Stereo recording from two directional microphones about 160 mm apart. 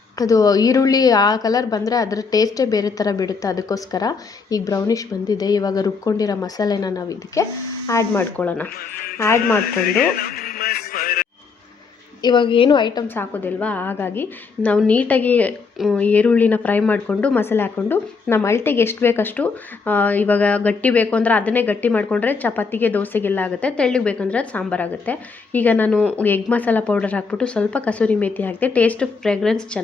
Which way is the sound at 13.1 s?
10° left (ahead or behind).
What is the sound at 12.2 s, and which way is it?
A woman's voice, 30° left (ahead or behind).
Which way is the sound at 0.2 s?
20° left (ahead or behind).